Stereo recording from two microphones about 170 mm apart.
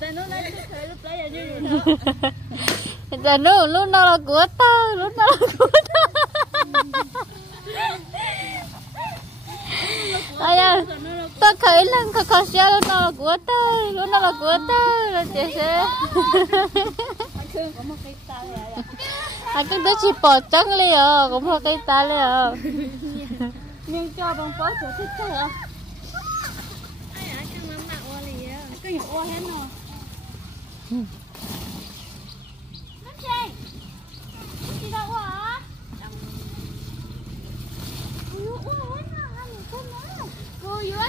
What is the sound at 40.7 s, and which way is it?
Speech, 15° left (ahead or behind).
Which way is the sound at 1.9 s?
20° right (ahead or behind).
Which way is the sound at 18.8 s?
20° right (ahead or behind).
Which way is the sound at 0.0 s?
85° right.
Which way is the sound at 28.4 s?
50° right (ahead or behind).